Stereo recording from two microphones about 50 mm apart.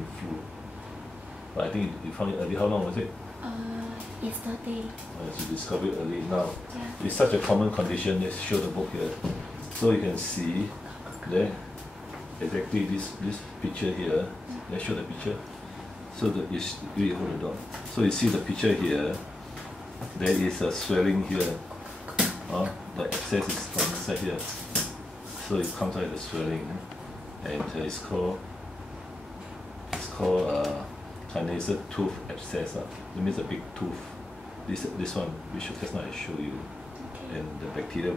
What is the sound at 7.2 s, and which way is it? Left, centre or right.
Speech, left.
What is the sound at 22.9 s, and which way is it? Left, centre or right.
Speech, centre.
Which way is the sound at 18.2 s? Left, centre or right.
Centre.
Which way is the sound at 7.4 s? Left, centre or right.
Centre.